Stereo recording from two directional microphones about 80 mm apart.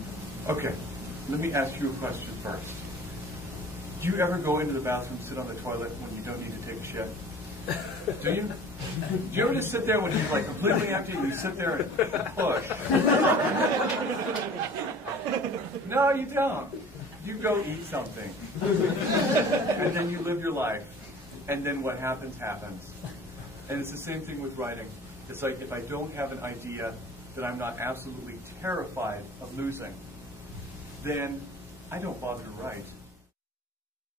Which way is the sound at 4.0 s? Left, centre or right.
Right.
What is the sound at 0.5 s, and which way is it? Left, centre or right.
A man's voice, right.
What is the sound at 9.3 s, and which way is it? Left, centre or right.
A man's voice, right.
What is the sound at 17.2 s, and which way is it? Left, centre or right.
A man's voice, right.